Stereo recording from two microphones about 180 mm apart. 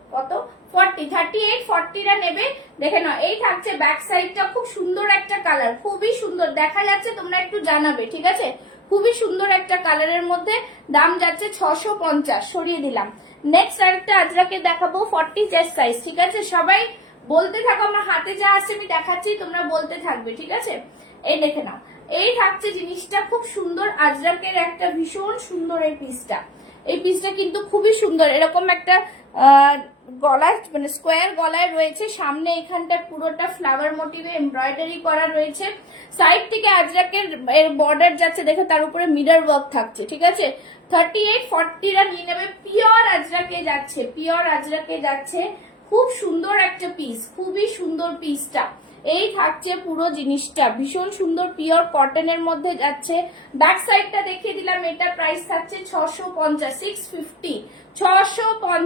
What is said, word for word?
কত forty thirty eight ফর্টিটা নেবে। দেখে নাও এই থাকছে ব্যাক সাইডটা, খুব সুন্দর একটা কালার, খুবই সুন্দর দেখা যাচ্ছে, তোমরা একটু জানাবে ঠিক আছে। খুবই সুন্দর একটা কালারের মধ্যে, দাম যাচ্ছে ছশো পঞ্চাশ, সরিয়ে দিলাম। নেক্সট আরেকটা আজরাকে দেখাবো ফর্টি চেস্ট সাইজ, ঠিক আছে। সবাই বলতে থাকো, আমার হাতে যা আছে আমি দেখাচ্ছি, তোমরা বলতে থাকবে ঠিক আছে। এই দেখে নাও এই থাকছে জিনিসটা, খুব সুন্দর আজরাকের একটা ভীষণ সুন্দর এই পিসটা। এই পিসটা কিন্তু খুবই সুন্দর, এরকম একটা আহ গলায় মানে স্কোয়ার গলায় রয়েছে, সামনে এখানটা পুরোটা ফ্লাওয়ার মোটিভে এমব্রয়ডারি করা রয়েছে, সাইড থেকে আজরাকের এর বর্ডার যাচ্ছে দেখে, তার উপরে মিরর ওয়ার্ক থাকছে ঠিক আছে। থার্টি এইট ফর্টিরা নিয়ে নেবে, পিওর আজরাকে যাচ্ছে, পিওর আজরাকে যাচ্ছে, খুব সুন্দর একটা পিস, খুবই সুন্দর পিসটা। এই থাকছে পুরো জিনিসটা, ভীষণ সুন্দর পিওর কটনের মধ্যে যাচ্ছে। ব্যাক সাইডটা দেখিয়ে দিলাম, এটা প্রাইস থাকছে ছশো পঞ্চাশ, সিক্স ফিফটি, ছশো পঞ্চাশ।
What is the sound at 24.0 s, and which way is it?
A woman's voice, 15° left (ahead or behind).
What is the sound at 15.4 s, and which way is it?
A woman's voice, 15° left (ahead or behind).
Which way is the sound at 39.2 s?
30° left (ahead or behind).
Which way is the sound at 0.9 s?
20° left (ahead or behind).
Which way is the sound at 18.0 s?
20° left (ahead or behind).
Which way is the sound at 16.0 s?
25° left (ahead or behind).